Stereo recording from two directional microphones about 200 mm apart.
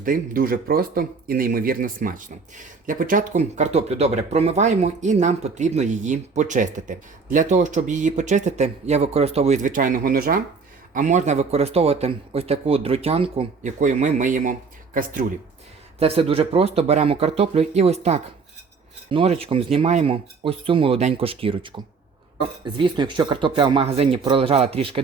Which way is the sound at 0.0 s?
45° right (ahead or behind).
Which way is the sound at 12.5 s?
30° right (ahead or behind).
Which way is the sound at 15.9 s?
30° right (ahead or behind).